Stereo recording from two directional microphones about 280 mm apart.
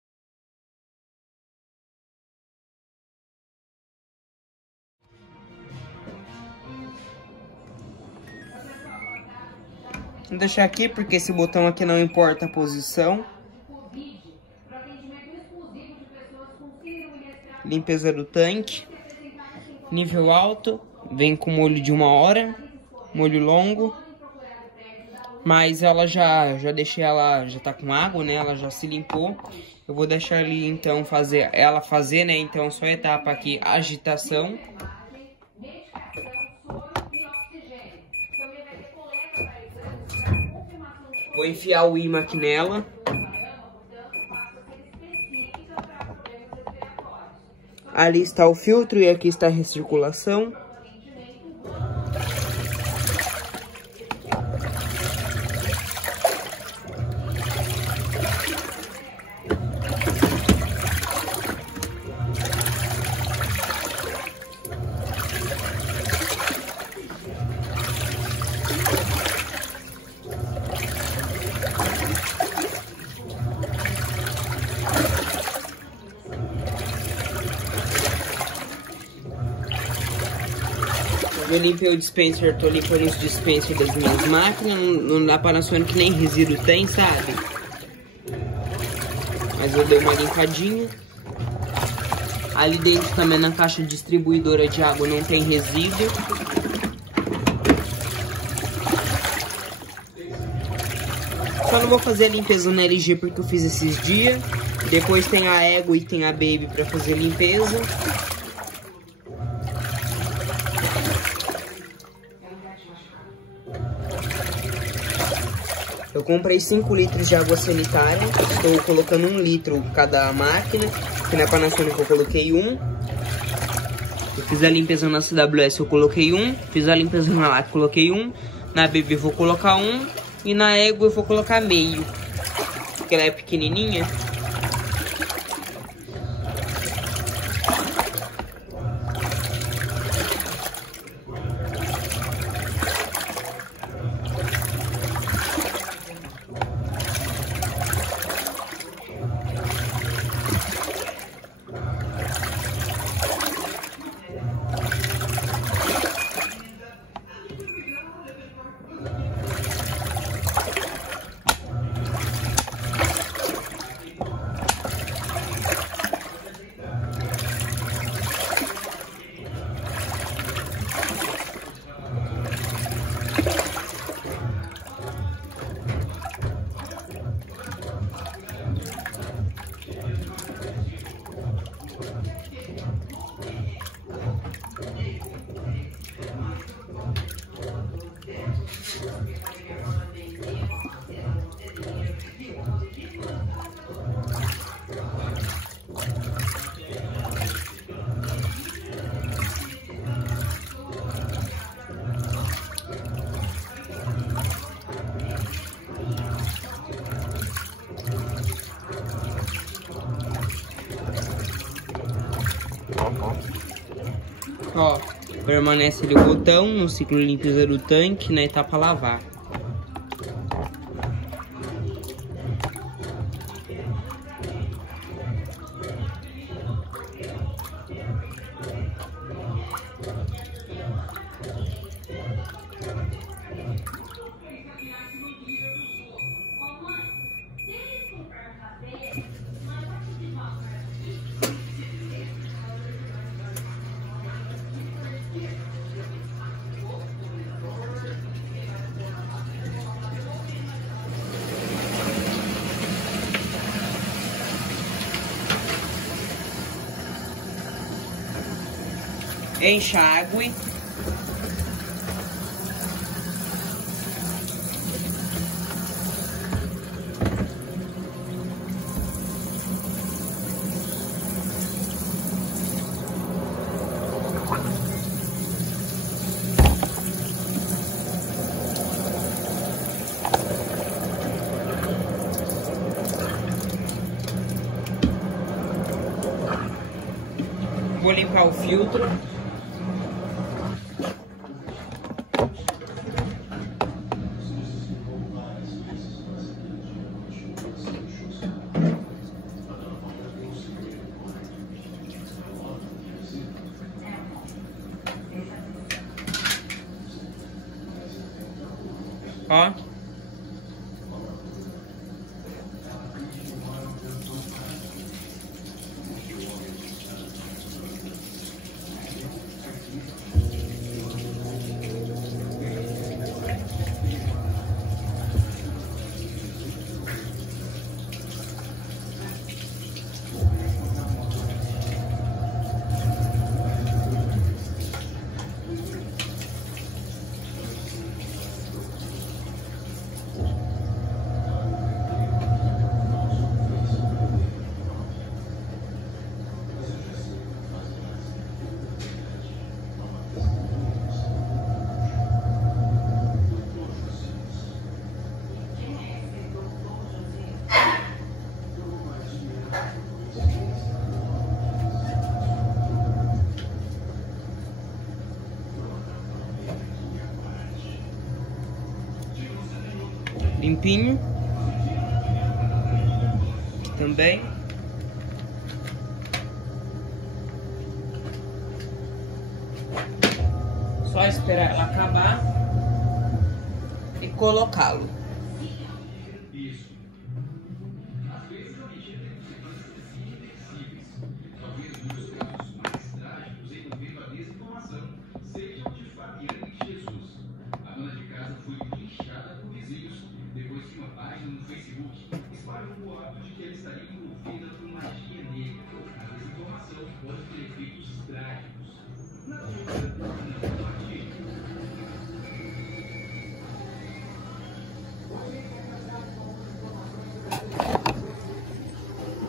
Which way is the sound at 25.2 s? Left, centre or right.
Right.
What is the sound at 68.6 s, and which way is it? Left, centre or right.
Trickle, centre.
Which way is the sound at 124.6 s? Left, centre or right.
Centre.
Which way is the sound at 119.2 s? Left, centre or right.
Centre.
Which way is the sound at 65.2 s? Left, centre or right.
Centre.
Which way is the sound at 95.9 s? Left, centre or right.
Centre.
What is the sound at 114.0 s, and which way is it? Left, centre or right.
Trickle, centre.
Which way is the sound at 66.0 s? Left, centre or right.
Centre.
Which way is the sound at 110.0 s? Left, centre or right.
Centre.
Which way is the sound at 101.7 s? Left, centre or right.
Centre.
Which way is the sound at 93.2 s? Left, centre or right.
Centre.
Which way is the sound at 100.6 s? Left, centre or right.
Centre.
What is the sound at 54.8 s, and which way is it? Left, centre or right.
Water, centre.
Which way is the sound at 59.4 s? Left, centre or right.
Centre.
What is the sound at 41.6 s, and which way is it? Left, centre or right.
Speech, centre.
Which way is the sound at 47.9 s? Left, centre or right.
Centre.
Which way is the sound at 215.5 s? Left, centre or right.
Right.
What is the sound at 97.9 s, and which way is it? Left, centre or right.
Water, centre.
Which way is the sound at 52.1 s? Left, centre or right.
Centre.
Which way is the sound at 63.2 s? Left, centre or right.
Centre.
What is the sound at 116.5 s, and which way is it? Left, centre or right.
Speech, centre.